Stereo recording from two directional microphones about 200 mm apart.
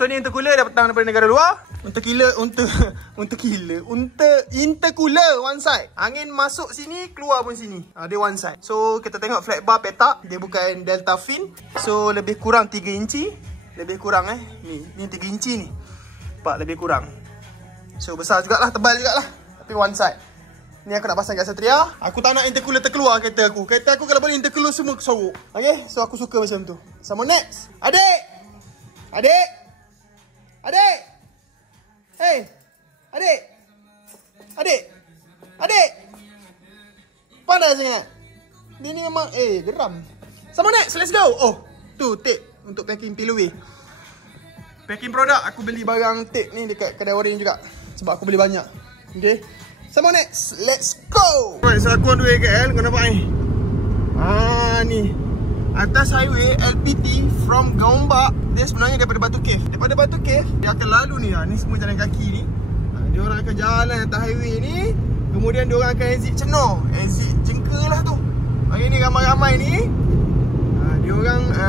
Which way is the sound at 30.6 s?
35° right (ahead or behind).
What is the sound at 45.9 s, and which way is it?
Speech, 15° right (ahead or behind).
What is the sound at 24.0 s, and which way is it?
Speech, 30° right (ahead or behind).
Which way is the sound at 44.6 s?
Centre (ahead or behind).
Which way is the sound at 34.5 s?
35° right (ahead or behind).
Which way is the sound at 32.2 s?
35° right (ahead or behind).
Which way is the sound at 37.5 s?
25° right (ahead or behind).